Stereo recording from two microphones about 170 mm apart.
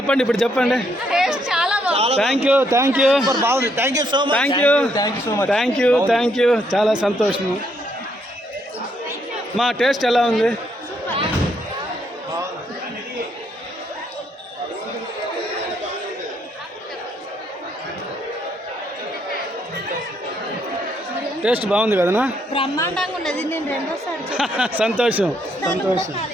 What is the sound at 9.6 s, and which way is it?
A man's voice, centre (ahead or behind).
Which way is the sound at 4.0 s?
25° right (ahead or behind).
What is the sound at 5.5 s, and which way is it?
A man's voice, 5° left (ahead or behind).